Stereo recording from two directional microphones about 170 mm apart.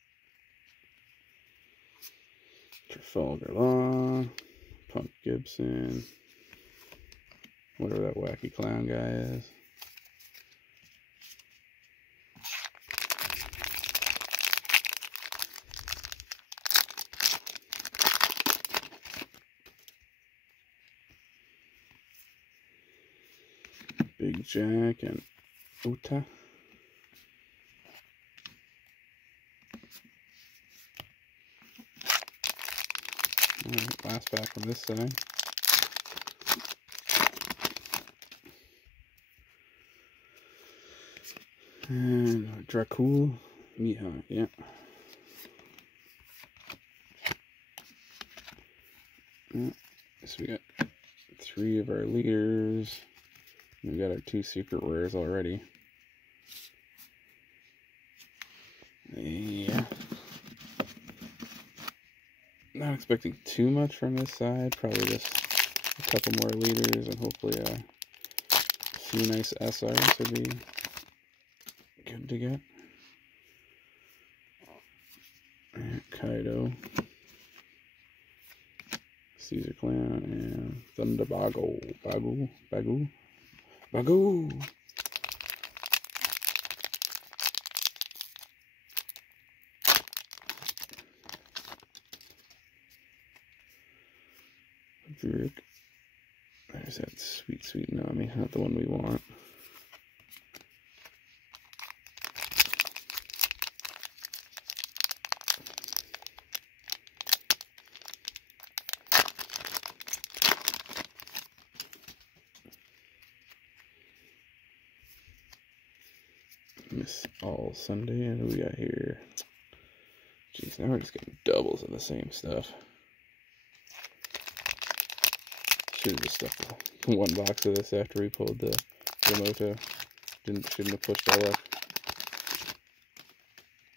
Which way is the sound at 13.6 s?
20° left (ahead or behind).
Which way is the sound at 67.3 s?
20° left (ahead or behind).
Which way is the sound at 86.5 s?
15° left (ahead or behind).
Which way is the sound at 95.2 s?
Centre (ahead or behind).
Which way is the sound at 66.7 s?
20° left (ahead or behind).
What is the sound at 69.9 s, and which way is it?
Speech, 20° left (ahead or behind).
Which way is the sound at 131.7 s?
5° left (ahead or behind).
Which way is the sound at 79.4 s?
15° left (ahead or behind).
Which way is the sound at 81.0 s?
20° left (ahead or behind).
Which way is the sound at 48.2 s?
Centre (ahead or behind).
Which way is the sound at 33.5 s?
15° left (ahead or behind).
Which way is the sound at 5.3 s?
20° left (ahead or behind).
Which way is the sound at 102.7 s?
Centre (ahead or behind).